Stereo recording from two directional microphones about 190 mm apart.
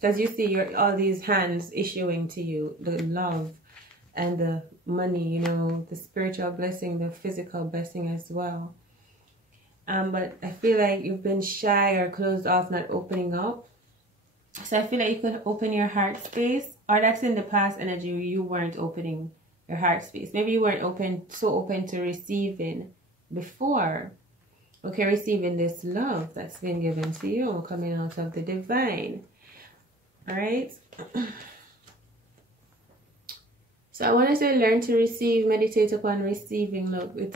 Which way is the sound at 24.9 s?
45° right (ahead or behind).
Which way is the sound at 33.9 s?
50° right (ahead or behind).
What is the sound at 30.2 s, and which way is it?
Speech, 50° right (ahead or behind).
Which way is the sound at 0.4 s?
50° right (ahead or behind).